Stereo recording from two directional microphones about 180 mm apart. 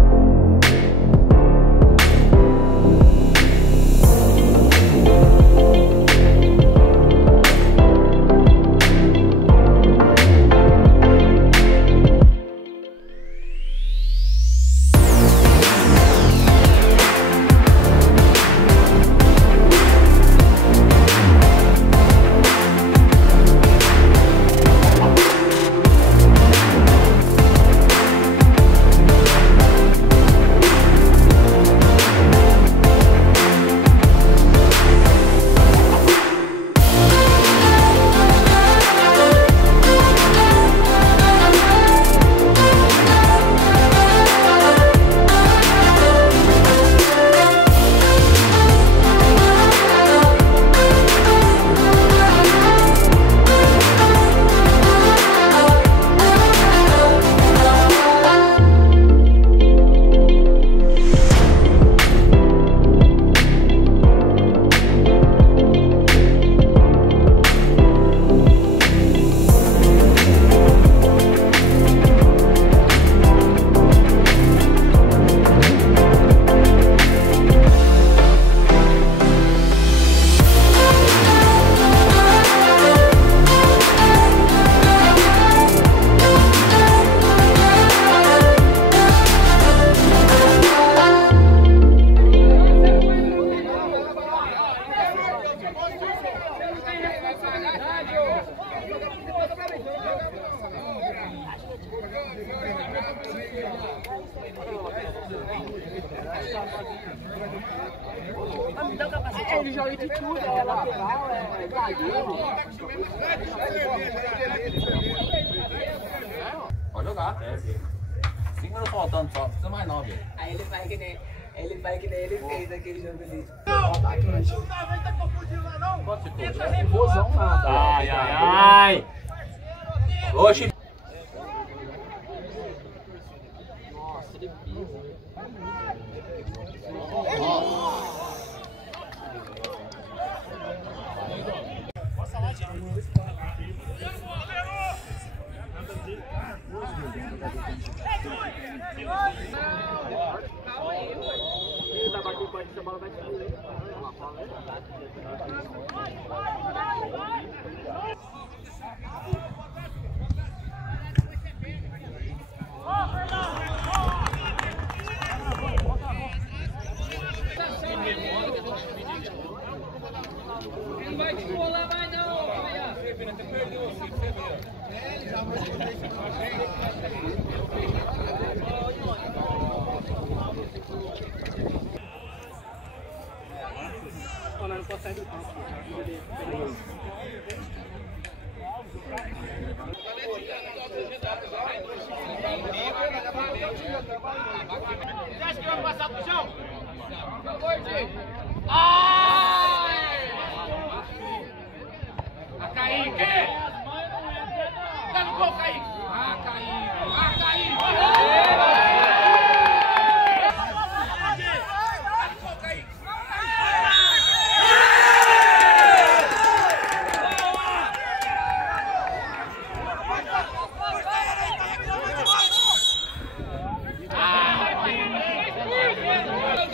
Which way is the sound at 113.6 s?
65° right (ahead or behind).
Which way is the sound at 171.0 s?
65° right (ahead or behind).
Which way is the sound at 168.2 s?
65° right (ahead or behind).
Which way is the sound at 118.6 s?
20° left (ahead or behind).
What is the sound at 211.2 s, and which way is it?
Chatter, centre (ahead or behind).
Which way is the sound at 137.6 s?
40° right (ahead or behind).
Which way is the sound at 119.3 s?
25° left (ahead or behind).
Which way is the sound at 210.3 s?
30° right (ahead or behind).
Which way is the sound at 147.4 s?
Centre (ahead or behind).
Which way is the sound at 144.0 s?
Centre (ahead or behind).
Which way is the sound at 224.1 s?
20° right (ahead or behind).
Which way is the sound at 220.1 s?
Centre (ahead or behind).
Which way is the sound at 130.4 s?
10° right (ahead or behind).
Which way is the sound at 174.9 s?
65° right (ahead or behind).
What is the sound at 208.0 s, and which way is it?
Crowd, 30° right (ahead or behind).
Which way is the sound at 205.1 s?
20° right (ahead or behind).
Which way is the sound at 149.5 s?
35° right (ahead or behind).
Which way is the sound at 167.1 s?
Centre (ahead or behind).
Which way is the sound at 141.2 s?
35° right (ahead or behind).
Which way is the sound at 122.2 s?
Centre (ahead or behind).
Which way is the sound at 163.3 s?
Centre (ahead or behind).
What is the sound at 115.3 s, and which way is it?
Fire alarm, 55° right (ahead or behind).